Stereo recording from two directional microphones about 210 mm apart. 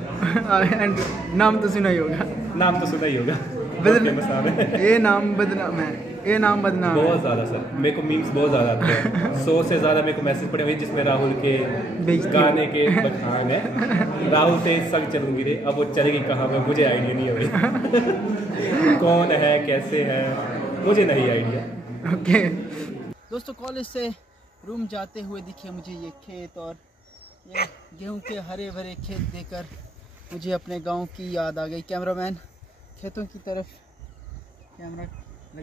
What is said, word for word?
नाम तो सुना ही होगा। नाम तो सुना ही होगा। ये नाम बदनाम है, ये नाम बदनाम बहुत ज़्यादा सर। मेरे को मीम्स बहुत ज़्यादा आते हैं, सौ से ज़्यादा मेरे को मैसेज पड़े हुए जिसमें राहुल के गाने के बखान है। राहुल तेज संग चलूंगी रे, अब वो चलेगी कहाँ पे मुझे आइडिया नहीं है भाई। कौन है कैसे है मुझे नहीं आइडिया। ओके दोस्तों, कॉलेज से रूम जाते हुए दिखे मुझे ये खेत और ये गेहूं के हरे भरे खेत देखकर मुझे अपने गांव की याद आ गई। कैमरामैन खेतों की तरफ कैमरा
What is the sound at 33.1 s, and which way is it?
Speech, 15° left (ahead or behind).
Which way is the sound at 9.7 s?
15° left (ahead or behind).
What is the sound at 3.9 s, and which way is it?
A man's voice, centre (ahead or behind).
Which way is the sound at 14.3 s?
20° left (ahead or behind).